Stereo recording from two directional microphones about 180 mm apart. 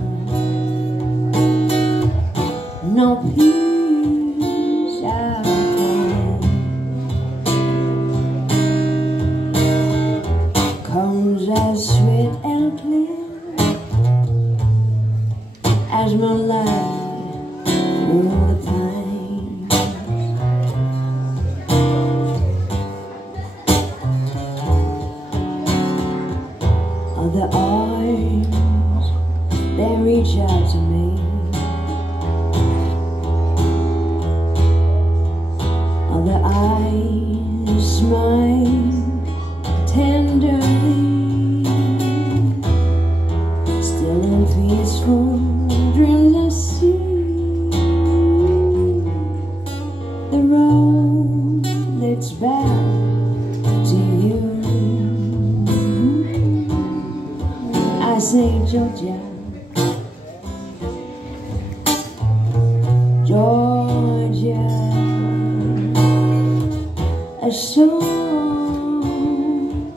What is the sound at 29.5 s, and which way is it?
Music, 30° left (ahead or behind).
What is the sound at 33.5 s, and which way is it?
Music, 30° left (ahead or behind).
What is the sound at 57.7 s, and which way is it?
Music, 30° left (ahead or behind).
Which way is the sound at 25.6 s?
30° left (ahead or behind).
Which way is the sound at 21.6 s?
30° left (ahead or behind).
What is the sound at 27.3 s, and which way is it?
Music, 30° left (ahead or behind).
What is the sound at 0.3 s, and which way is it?
Music, 35° left (ahead or behind).